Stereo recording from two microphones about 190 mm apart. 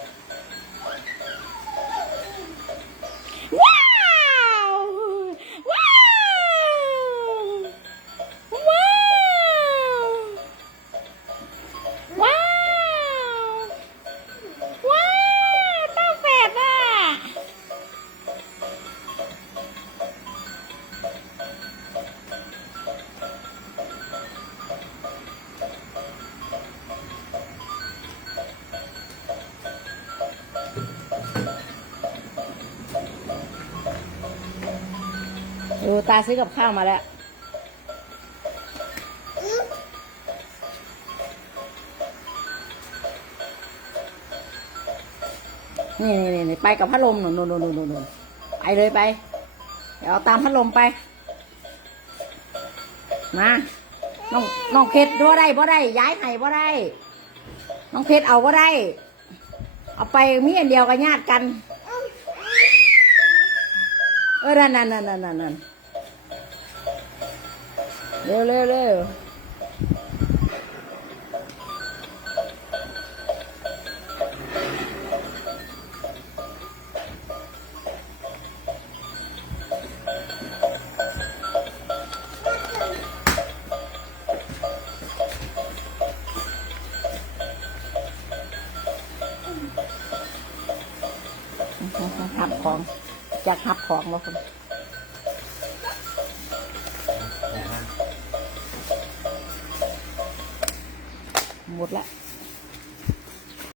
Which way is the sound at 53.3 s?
45° right (ahead or behind).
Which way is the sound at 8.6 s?
35° right (ahead or behind).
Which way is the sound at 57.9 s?
50° right (ahead or behind).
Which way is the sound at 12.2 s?
35° right (ahead or behind).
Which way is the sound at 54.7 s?
50° right (ahead or behind).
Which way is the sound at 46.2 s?
50° right (ahead or behind).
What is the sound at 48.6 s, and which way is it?
A woman's voice, 55° right (ahead or behind).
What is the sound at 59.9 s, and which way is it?
A woman's voice, 50° right (ahead or behind).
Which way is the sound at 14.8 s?
35° right (ahead or behind).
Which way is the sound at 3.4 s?
30° right (ahead or behind).